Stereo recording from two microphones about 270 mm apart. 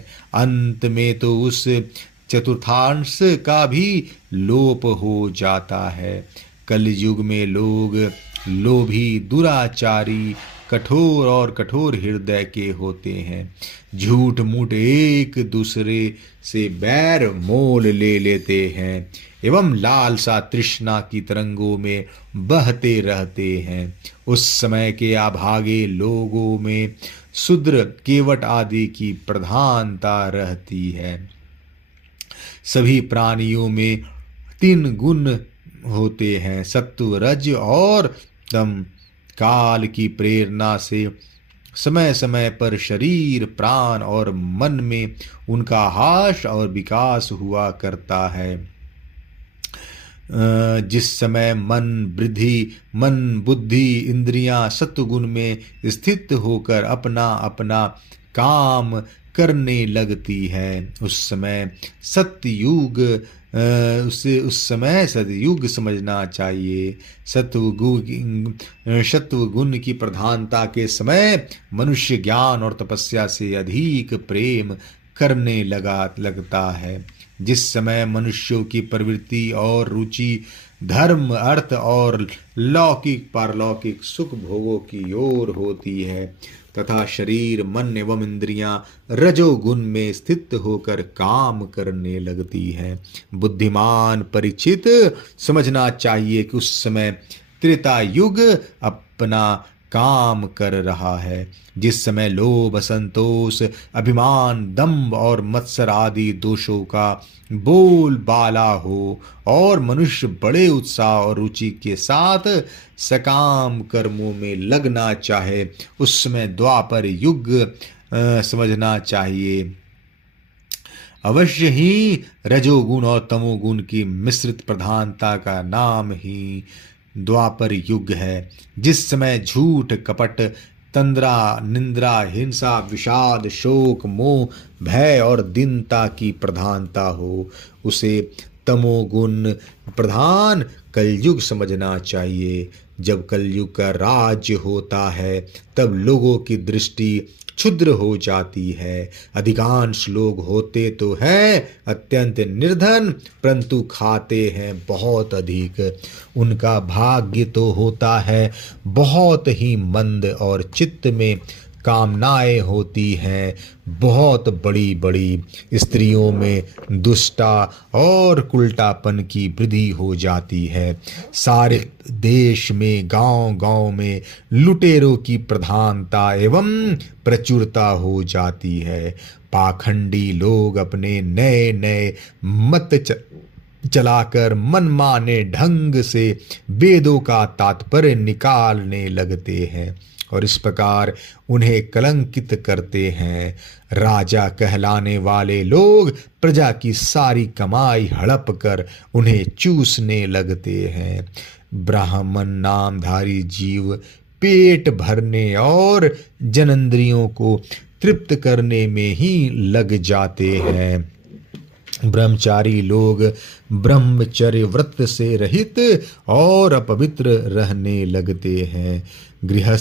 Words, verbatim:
अंत में तो उस चतुर्थांश का भी लोप हो जाता है। कलयुग में लोग लोभी, दुराचारी, कठोर और कठोर हृदय के होते हैं। झूठ मूठ एक दूसरे से बैर मोल ले लेते हैं एवं लालसा तृष्णा की तरंगों में बहते रहते हैं। उस समय के अभागे लोगों में शूद्र केवट आदि की प्रधानता रहती है। सभी प्राणियों में तीन गुण होते हैं, सत्व, रज और तम। काल की प्रेरणा से समय समय पर शरीर, प्राण और मन में उनका हास और विकास हुआ करता है। जिस समय मन वृद्धि मन बुद्धि इंद्रियां सत्वगुण में स्थित होकर अपना अपना काम करने लगती है, उस समय सतयुग उसे उस समय सतयुग समझना चाहिए। सत्वगुण सत्वगुण की प्रधानता के समय मनुष्य ज्ञान और तपस्या से अधिक प्रेम करने लगा लगता है। जिस समय मनुष्यों की प्रवृत्ति और रुचि धर्म, अर्थ और लौकिक पारलौकिक सुख भोगों की ओर होती है तथा शरीर, मन एवं इंद्रियां रजोगुण में स्थित होकर काम करने लगती है, बुद्धिमान परीक्षित समझना चाहिए कि उस समय त्रेता युग अपना काम कर रहा है। जिस समय लोभ, असंतोष, अभिमान, दंभ और मत्सर आदि दोषों का बोल बाला हो और मनुष्य बड़े उत्साह और रुचि के साथ सकाम कर्मों में लगना चाहे, उस समय द्वापर युग समझना चाहिए। अवश्य ही रजोगुण और तमोगुण की मिश्रित प्रधानता का नाम ही द्वापर युग है। जिस समय झूठ, कपट, तंद्रा, निंद्रा, हिंसा, विषाद, शोक, मोह, भय और दीनता की प्रधानता हो, उसे तमोगुण प्रधान कलयुग समझना चाहिए। जब कलयुग का राज्य होता है तब लोगों की दृष्टि क्षुद्र हो जाती है। अधिकांश लोग होते तो हैं अत्यंत निर्धन, परंतु खाते हैं बहुत अधिक। उनका भाग्य तो होता है बहुत ही मंद और चित्त में कामनाएं होती हैं बहुत बड़ी बड़ी। स्त्रियों में दुष्टा और कुलटापन की वृद्धि हो जाती है। सारे देश में गांव गांव में लुटेरों की प्रधानता एवं प्रचुरता हो जाती है। पाखंडी लोग अपने नए नए मत च... चलाकर मनमाने ढंग से वेदों का तात्पर्य निकालने लगते हैं और इस प्रकार उन्हें कलंकित करते हैं। राजा कहलाने वाले लोग प्रजा की सारी कमाई हड़प कर उन्हें चूसने लगते हैं। ब्राह्मण नामधारी जीव पेट भरने और जननेंद्रियों को तृप्त करने में ही लग जाते हैं। ब्रह्मचारी लोग ब्रह्मचर्य व्रत से रहित और अपवित्र रहने लगते हैं। गृहस्थ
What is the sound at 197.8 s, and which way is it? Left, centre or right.
Speech, right.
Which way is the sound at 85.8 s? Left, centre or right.
Right.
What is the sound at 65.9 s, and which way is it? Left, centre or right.
Speech, right.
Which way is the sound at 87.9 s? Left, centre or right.
Right.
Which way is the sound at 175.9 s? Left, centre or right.
Right.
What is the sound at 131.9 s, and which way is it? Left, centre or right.
Speech, right.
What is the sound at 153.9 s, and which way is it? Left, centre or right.
Speech, right.